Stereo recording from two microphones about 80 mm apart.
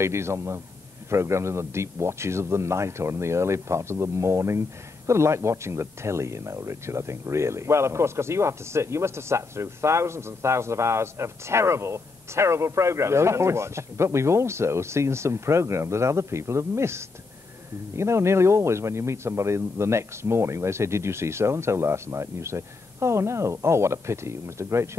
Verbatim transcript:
ladies on the programmes in the deep watches of the night or in the early part of the morning. You've got to like watching the telly, you know, Richard, I think, really. Well, of course, because you have to sit, you must have sat through thousands and thousands of hours of terrible, terrible programmes yeah, to watch. But we've also seen some programmes that other people have missed. Mm. You know, nearly always when you meet somebody the next morning, they say, did you see so-and-so last night? And you say, oh, no. Oh, what a pity. You missed a great show.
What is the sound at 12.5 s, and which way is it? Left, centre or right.
Speech, right.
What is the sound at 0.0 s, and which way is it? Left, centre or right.
Speech, right.